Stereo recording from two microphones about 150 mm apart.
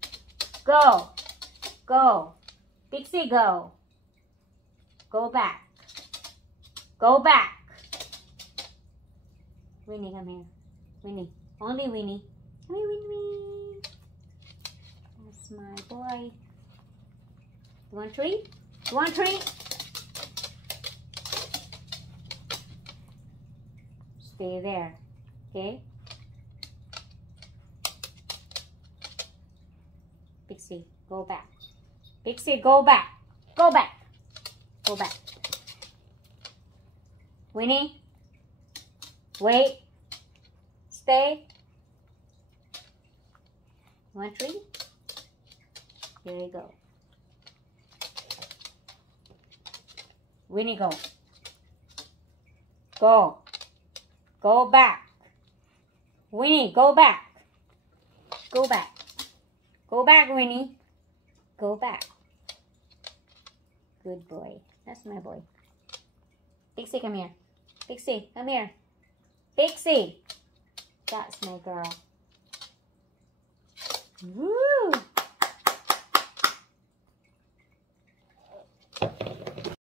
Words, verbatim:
Go. Go. Pixie, go. Go back. Go back. Winnie, come here. Winnie. Only Winnie. Come here, Winnie. That's my boy. You want a treat? You want a treat? Stay there. Okay? Pixie, go back. Pixie, go back. Go back. Go back. Winnie, wait. Stay. You want a treat? Here you go. Winnie, go. Go. Go back. Winnie, go back. Go back. Go back, Winnie. Go back. Good boy. That's my boy. Pixie, come here. Pixie, come here. Pixie. That's my girl. Woo!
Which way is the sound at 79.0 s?
40° right (ahead or behind).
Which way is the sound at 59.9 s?
30° right (ahead or behind).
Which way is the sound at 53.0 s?
30° right (ahead or behind).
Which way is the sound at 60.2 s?
25° right (ahead or behind).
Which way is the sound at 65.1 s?
20° right (ahead or behind).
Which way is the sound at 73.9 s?
25° right (ahead or behind).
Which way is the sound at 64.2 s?
35° right (ahead or behind).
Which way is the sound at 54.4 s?
30° right (ahead or behind).